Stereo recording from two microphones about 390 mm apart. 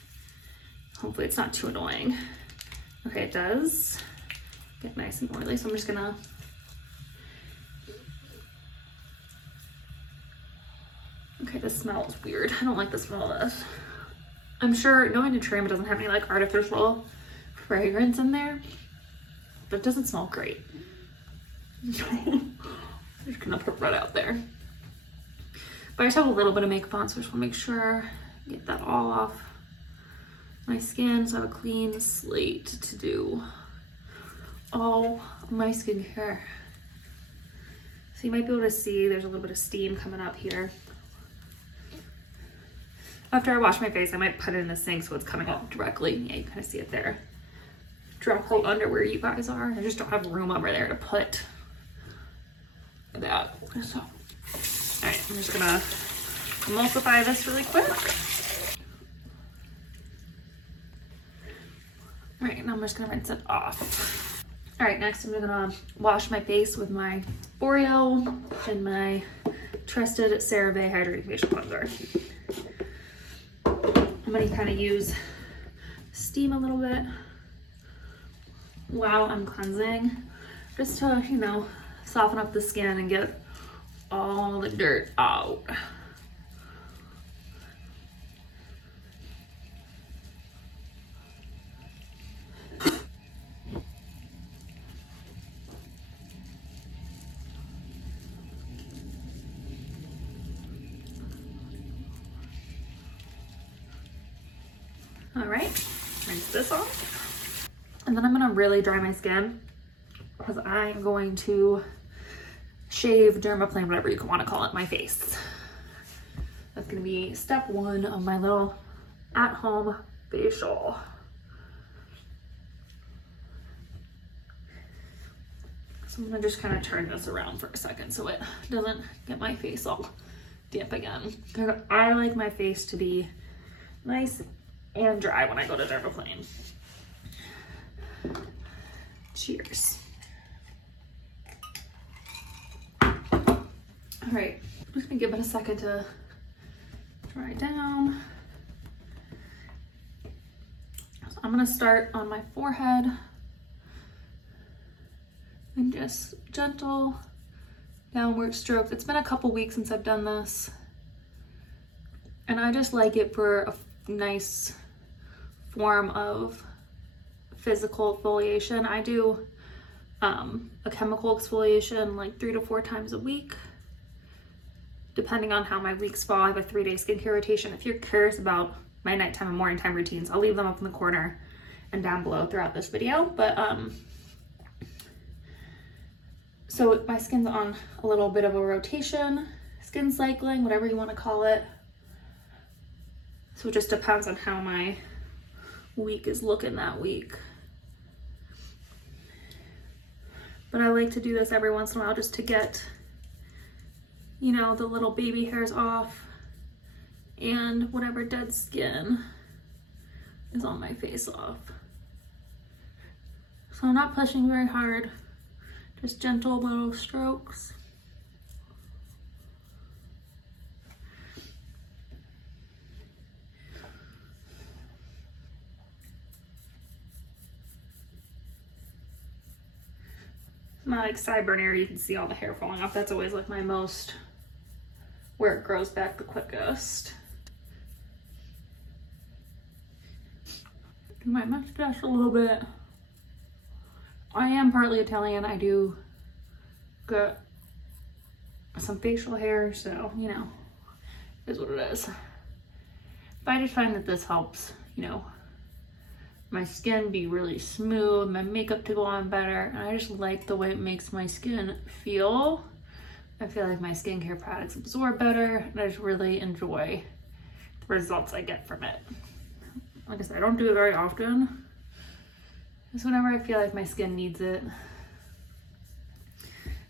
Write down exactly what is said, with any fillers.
Hopefully it's not too annoying. Okay, it does get nice and oily, so I'm just gonna okay, this smells weird. I don't like the smell of this. I'm sure no Naturium doesn't have any like artificial fragrance in there, but it doesn't smell great. I'm just gonna put that out there. But I just have a little bit of makeup on, so I just wanna make sure I get that all off my skin, so I have a clean slate to do all my skincare. So you might be able to see there's a little bit of steam coming up here. After I wash my face, I might put it in the sink so it's coming up directly. Yeah, you kind of see it there. Directly under where you guys are. I just don't have room over there to put that. So, all right, I'm just gonna emulsify this really quick. All right, now I'm just gonna rinse it off. All right, next I'm gonna wash my face with my Oreo and my trusted CeraVe Hydrating Facial Cleanser. I'm gonna kind of use steam a little bit while I'm cleansing, just to, you know, soften up the skin and get all the dirt out. All right, rinse this off. And then I'm gonna really dry my skin because I'm going to shave, dermaplane, whatever you want to call it, my face. That's gonna be step one of my little at-home facial. So I'm gonna just kind of turn this around for a second so it doesn't get my face all damp again. Because I like my face to be nice and dry when I go to dermaplane. Cheers. All right, I'm just gonna give it a second to dry down. So I'm gonna start on my forehead and just gentle downward strokes. It's been a couple weeks since I've done this, and I just like it for a nice form of physical exfoliation. I do um, a chemical exfoliation like three to four times a week, depending on how my weeks fall. I have a three day skincare rotation. If you're curious about my nighttime and morning time routines, I'll leave them up in the corner and down below throughout this video. But um, so my skin's on a little bit of a rotation, skin cycling, whatever you want to call it. So it just depends on how my week is looking that week. But I like to do this every once in a while just to get, you know, the little baby hairs off and whatever dead skin is on my face off. So I'm not pushing very hard, just gentle little strokes. My like sideburn area, you can see all the hair falling off. That's always like my most, where it grows back the quickest. Do my mustache a little bit. I am partly Italian. I do get some facial hair, so, you know, is what it is. But I just find that this helps, you know, my skin be really smooth, my makeup to go on better, and I just like the way it makes my skin feel. I feel like my skincare products absorb better, and I just really enjoy the results I get from it. Like I said, I don't do it very often. Just whenever I feel like my skin needs it.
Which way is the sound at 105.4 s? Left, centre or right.
Centre.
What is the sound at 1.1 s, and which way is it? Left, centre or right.
Speech, centre.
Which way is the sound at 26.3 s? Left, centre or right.
Centre.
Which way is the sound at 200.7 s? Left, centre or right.
Centre.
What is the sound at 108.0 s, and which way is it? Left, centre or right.
Speech, centre.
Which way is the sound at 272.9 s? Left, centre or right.
Centre.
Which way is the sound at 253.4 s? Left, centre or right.
Centre.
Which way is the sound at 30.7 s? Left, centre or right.
Centre.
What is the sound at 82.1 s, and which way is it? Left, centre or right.
Speech, centre.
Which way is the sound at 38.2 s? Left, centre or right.
Centre.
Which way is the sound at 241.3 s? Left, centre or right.
Centre.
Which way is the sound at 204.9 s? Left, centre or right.
Centre.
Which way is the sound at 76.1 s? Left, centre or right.
Centre.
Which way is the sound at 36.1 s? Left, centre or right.
Centre.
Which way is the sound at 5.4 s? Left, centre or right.
Centre.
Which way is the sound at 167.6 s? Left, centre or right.
Centre.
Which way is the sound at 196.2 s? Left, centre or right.
Centre.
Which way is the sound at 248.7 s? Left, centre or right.
Centre.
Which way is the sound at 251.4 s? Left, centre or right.
Centre.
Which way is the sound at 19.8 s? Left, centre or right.
Centre.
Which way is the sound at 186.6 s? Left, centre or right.
Centre.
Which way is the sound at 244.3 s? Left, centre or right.
Centre.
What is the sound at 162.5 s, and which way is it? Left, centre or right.
A woman's voice, centre.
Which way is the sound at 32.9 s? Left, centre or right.
Centre.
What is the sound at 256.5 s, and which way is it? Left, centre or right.
Speech, centre.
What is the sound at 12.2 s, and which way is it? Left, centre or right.
Speech, centre.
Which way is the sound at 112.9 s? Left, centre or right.
Centre.